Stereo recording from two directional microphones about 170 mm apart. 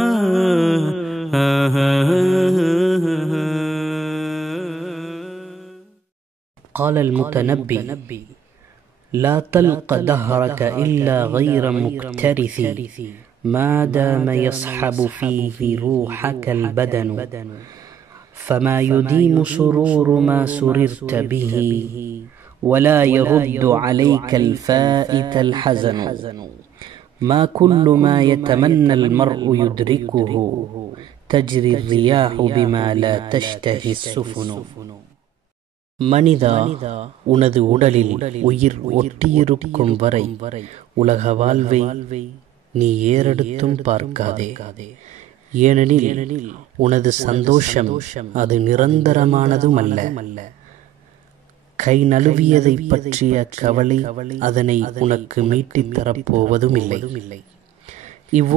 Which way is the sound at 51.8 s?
45° right (ahead or behind).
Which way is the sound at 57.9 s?
45° right (ahead or behind).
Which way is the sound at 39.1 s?
40° right (ahead or behind).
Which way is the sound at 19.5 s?
10° right (ahead or behind).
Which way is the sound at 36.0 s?
35° right (ahead or behind).